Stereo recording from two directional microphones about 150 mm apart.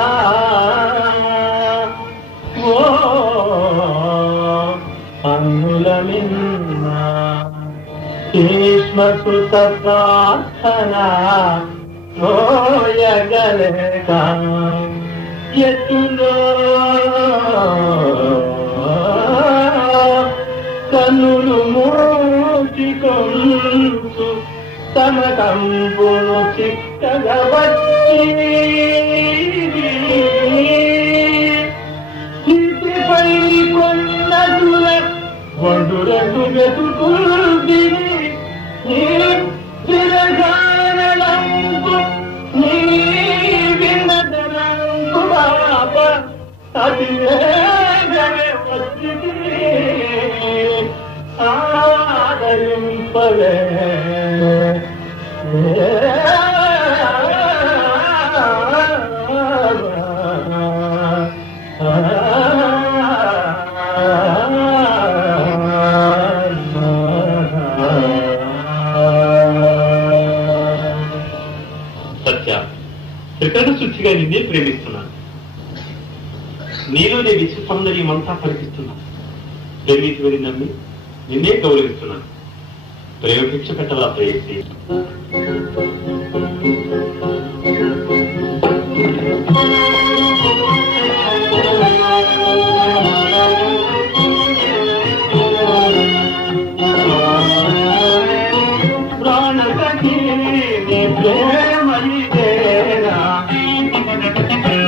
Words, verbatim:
భీష్మసుత ప్రార్థన ఓయగలేక ఎట్టులో కన్నులు మూచికొంచు తమ కంపును చిక్కగబట్టి చితిపై కొన్నదుల వండురకు వెతుకుల్ది తిరగానలంపు నీ విన్నదనంపు బాప అది వేగమే వచ్చింది ఆదరింపలే త్రికరణ శుద్ధిగా నిన్నే ప్రేమిస్తున్నాను. నీలోనే విశ్వ సౌందర్యం అంతా పరికిస్తున్నాను. ప్రేమితుని నమ్మి నిన్నే గౌరవిస్తున్నాను. ప్రేమ భిక్ష పెట్టలా ప్రేయసి.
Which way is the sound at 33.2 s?
30° left (ahead or behind).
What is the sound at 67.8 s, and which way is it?
Music, 30° left (ahead or behind).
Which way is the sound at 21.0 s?
35° left (ahead or behind).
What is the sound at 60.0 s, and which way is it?
Carnatic music, 45° left (ahead or behind).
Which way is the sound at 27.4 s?
25° left (ahead or behind).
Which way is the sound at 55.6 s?
30° left (ahead or behind).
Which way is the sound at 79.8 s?
30° left (ahead or behind).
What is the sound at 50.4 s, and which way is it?
Music, 35° left (ahead or behind).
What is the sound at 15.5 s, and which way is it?
Music, 40° left (ahead or behind).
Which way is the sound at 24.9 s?
30° left (ahead or behind).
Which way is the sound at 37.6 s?
35° left (ahead or behind).